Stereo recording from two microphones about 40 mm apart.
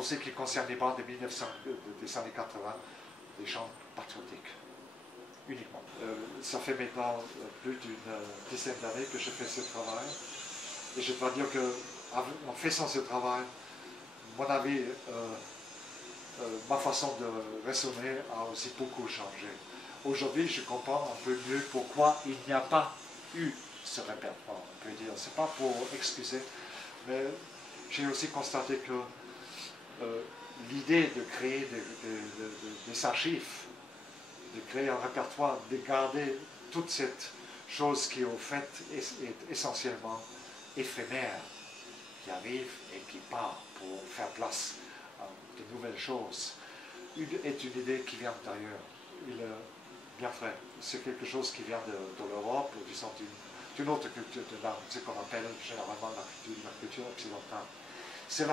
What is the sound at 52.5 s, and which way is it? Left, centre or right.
Speech, centre.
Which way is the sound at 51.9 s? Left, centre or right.
Centre.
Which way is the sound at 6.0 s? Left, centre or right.
Centre.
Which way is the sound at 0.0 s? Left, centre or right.
Centre.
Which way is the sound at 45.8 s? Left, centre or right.
Centre.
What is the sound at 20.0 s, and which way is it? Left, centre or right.
Speech, centre.